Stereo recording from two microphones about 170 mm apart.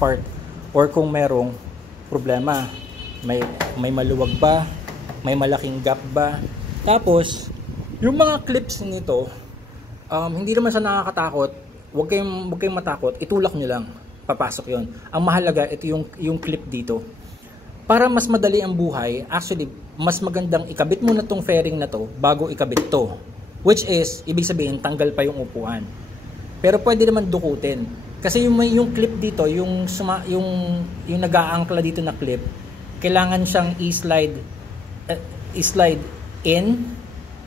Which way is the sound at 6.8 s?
35° right (ahead or behind).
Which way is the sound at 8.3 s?
15° right (ahead or behind).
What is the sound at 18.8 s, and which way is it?
A woman's voice, 20° right (ahead or behind).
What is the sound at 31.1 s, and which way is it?
A woman's voice, 15° right (ahead or behind).